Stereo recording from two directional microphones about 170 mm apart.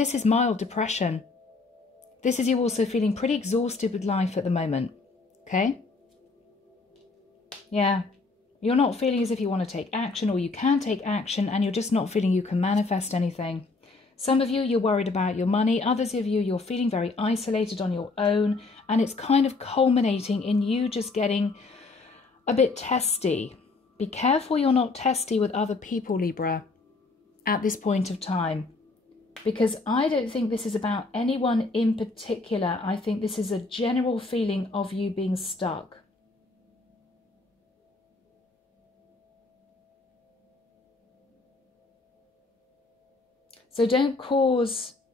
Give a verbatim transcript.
This is mild depression. This is you also feeling pretty exhausted with life at the moment, okay? Yeah, you're not feeling as if you want to take action, or you can take action, and you're just not feeling you can manifest anything. Some of you, you're worried about your money. Others of you, you're feeling very isolated on your own, and it's kind of culminating in you just getting a bit testy. Be careful you're not testy with other people, Libra, at this point of time. Because I don't think this is about anyone in particular. I think this is a general feeling of you being stuck. So don't cause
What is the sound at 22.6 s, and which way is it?
A woman's voice, 40° left (ahead or behind).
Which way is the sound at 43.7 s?
30° left (ahead or behind).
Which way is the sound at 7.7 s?
40° left (ahead or behind).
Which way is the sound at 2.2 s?
40° left (ahead or behind).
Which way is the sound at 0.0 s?
40° left (ahead or behind).